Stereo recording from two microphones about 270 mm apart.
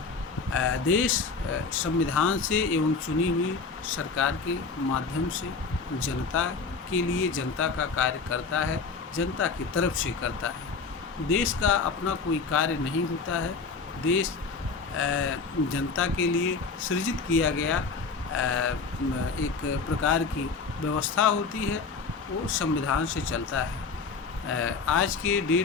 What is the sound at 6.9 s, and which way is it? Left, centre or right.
Speech, left.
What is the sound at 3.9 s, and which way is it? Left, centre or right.
Speech, left.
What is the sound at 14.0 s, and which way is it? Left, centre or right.
Speech, left.